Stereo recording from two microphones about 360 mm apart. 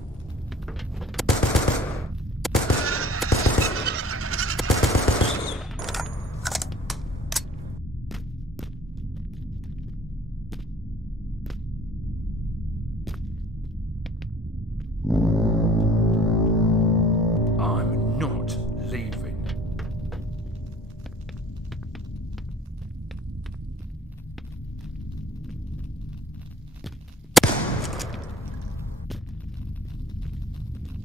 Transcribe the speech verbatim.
I'm not leaving.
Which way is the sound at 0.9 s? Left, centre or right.
Centre.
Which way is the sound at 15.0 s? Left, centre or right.
Centre.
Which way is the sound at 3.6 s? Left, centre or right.
Right.